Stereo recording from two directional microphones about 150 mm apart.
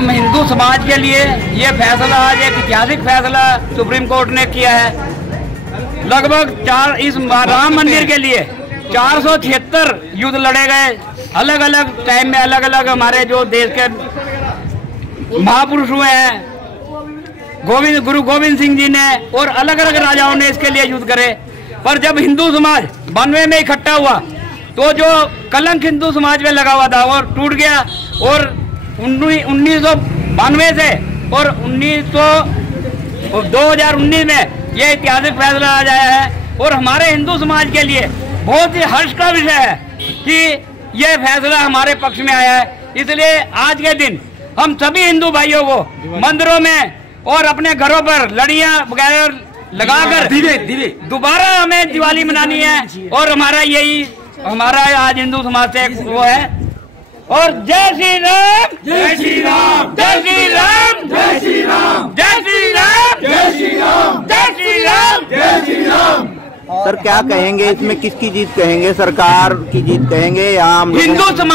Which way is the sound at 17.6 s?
15° left (ahead or behind).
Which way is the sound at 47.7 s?
5° left (ahead or behind).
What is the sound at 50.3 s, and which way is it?
A man's voice, 10° right (ahead or behind).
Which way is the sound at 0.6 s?
Centre (ahead or behind).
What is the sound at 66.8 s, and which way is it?
Speech, 20° left (ahead or behind).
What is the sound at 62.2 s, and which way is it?
A man's voice, 5° right (ahead or behind).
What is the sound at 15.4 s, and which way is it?
A man's voice, 5° left (ahead or behind).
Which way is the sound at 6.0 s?
10° left (ahead or behind).